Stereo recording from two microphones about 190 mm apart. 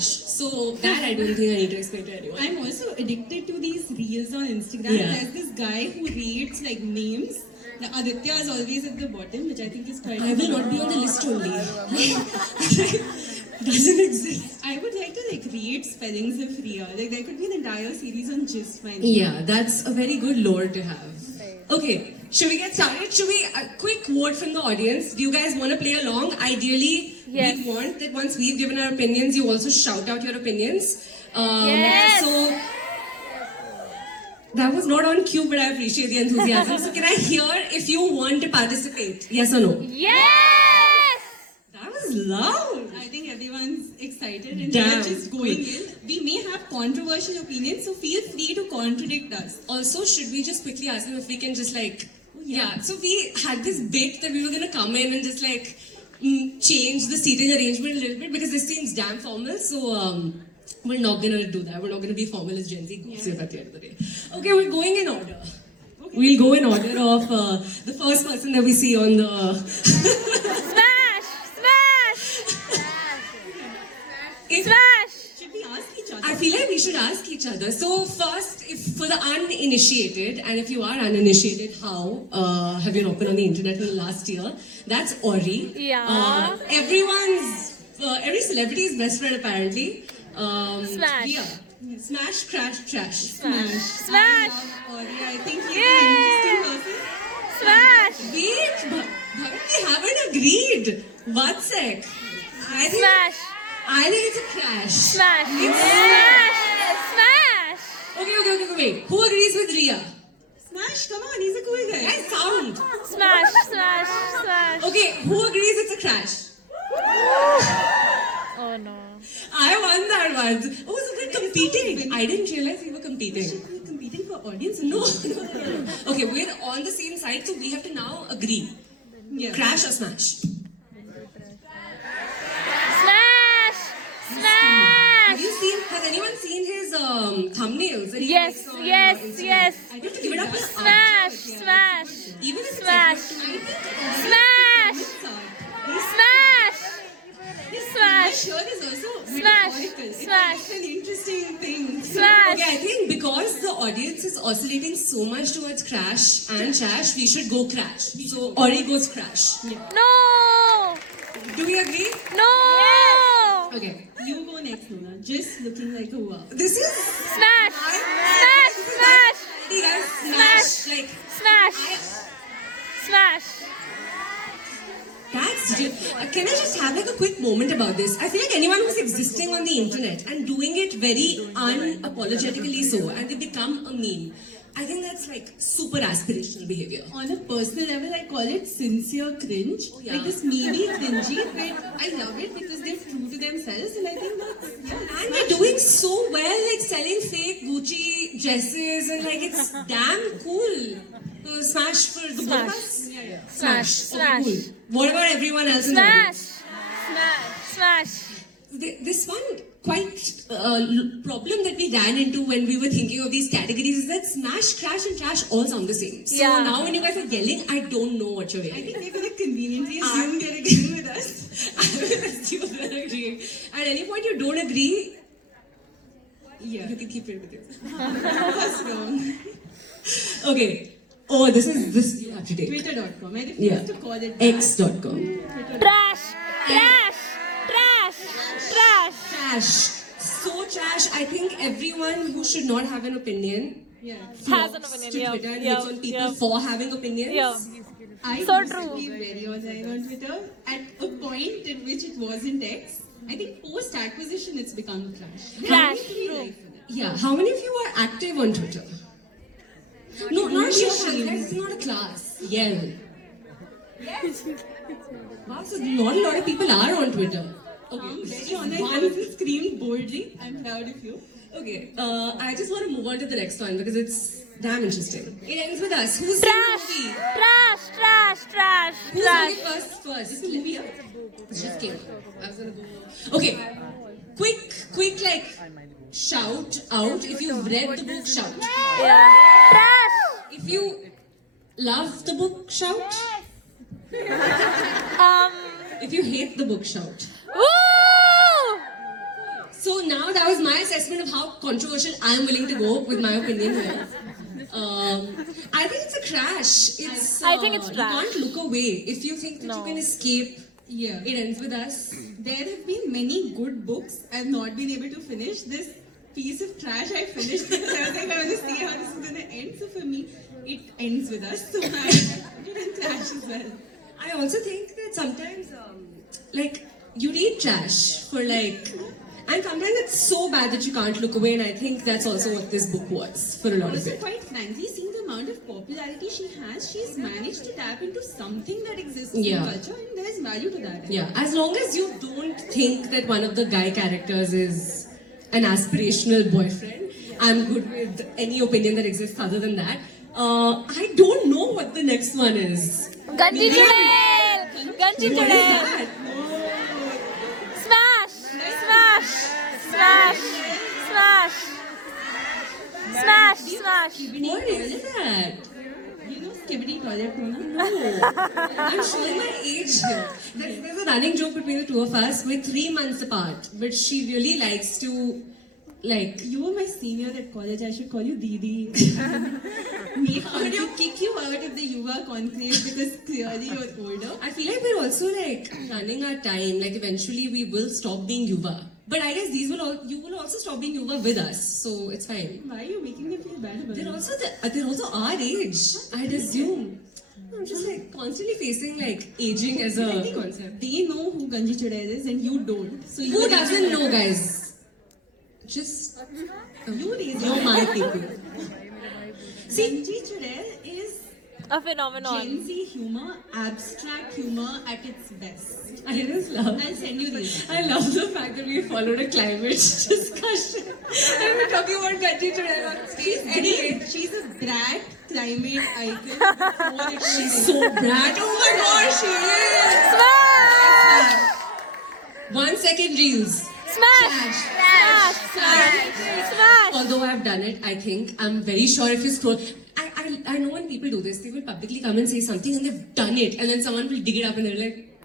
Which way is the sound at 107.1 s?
50° right (ahead or behind).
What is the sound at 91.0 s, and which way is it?
A woman's voice, 50° right (ahead or behind).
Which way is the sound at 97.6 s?
45° right (ahead or behind).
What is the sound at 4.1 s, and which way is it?
A woman's voice, 40° right (ahead or behind).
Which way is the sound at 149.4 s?
50° right (ahead or behind).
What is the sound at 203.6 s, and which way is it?
A woman's voice, 45° right (ahead or behind).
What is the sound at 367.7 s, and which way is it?
A woman's voice, 20° right (ahead or behind).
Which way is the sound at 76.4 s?
40° right (ahead or behind).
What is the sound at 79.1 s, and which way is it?
A woman's voice, 40° right (ahead or behind).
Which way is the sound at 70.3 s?
50° right (ahead or behind).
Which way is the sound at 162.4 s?
50° right (ahead or behind).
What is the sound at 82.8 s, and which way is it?
A woman's voice, 35° right (ahead or behind).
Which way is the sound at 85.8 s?
50° right (ahead or behind).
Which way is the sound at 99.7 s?
40° right (ahead or behind).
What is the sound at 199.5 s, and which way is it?
A woman's voice, 65° right (ahead or behind).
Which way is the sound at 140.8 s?
50° right (ahead or behind).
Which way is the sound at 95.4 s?
45° right (ahead or behind).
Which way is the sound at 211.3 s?
40° right (ahead or behind).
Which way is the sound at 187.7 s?
40° right (ahead or behind).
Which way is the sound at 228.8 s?
35° right (ahead or behind).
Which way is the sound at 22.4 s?
40° right (ahead or behind).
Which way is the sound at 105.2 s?
45° right (ahead or behind).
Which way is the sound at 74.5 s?
50° right (ahead or behind).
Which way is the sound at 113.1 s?
45° right (ahead or behind).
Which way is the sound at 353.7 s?
30° right (ahead or behind).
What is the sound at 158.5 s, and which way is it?
A woman's voice, 40° right (ahead or behind).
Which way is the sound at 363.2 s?
15° right (ahead or behind).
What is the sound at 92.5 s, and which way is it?
A woman's voice, 40° right (ahead or behind).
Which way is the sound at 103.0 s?
50° right (ahead or behind).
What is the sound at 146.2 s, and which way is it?
Children playing, 50° right (ahead or behind).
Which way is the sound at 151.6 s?
45° right (ahead or behind).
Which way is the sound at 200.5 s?
40° right (ahead or behind).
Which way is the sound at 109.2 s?
40° right (ahead or behind).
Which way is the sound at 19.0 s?
40° right (ahead or behind).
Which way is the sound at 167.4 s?
50° right (ahead or behind).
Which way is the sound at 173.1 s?
50° right (ahead or behind).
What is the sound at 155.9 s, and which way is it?
A woman's voice, 40° right (ahead or behind).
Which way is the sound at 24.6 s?
40° right (ahead or behind).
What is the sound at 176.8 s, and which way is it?
A woman's voice, 40° right (ahead or behind).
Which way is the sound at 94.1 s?
50° right (ahead or behind).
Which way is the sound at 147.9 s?
50° right (ahead or behind).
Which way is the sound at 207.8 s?
45° right (ahead or behind).